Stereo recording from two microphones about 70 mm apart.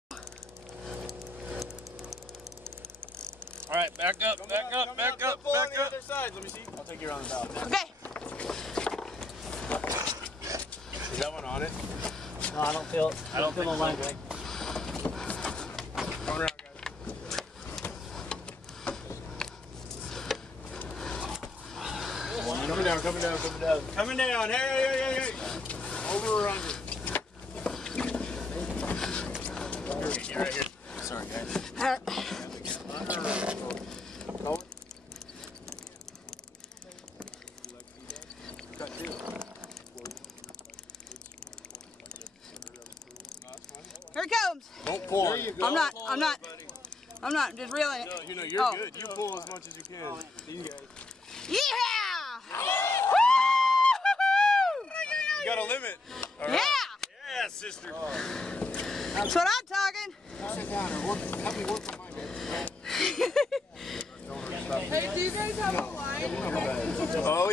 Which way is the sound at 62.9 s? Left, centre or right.
Centre.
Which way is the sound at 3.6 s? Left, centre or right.
Right.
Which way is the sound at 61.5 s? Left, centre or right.
Centre.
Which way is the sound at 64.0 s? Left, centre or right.
Left.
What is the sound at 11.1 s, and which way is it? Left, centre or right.
Boat, centre.